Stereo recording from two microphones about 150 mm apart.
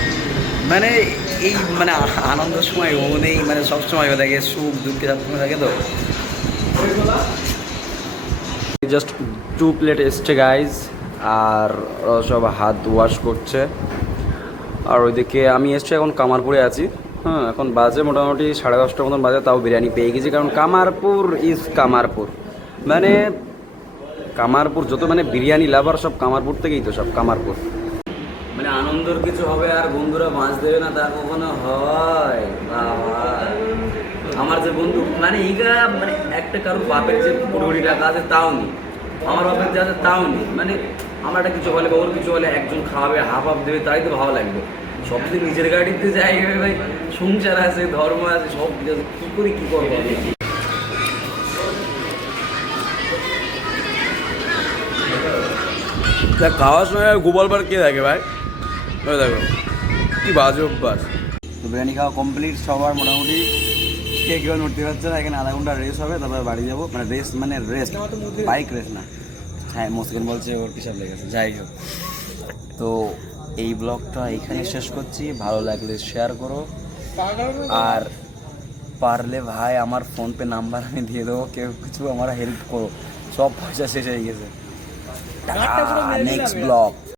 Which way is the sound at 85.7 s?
20° right (ahead or behind).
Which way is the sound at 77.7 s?
10° right (ahead or behind).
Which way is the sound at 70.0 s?
30° right (ahead or behind).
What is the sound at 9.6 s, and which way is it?
Speech, centre (ahead or behind).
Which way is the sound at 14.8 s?
5° left (ahead or behind).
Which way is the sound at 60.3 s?
5° left (ahead or behind).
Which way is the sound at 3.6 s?
15° right (ahead or behind).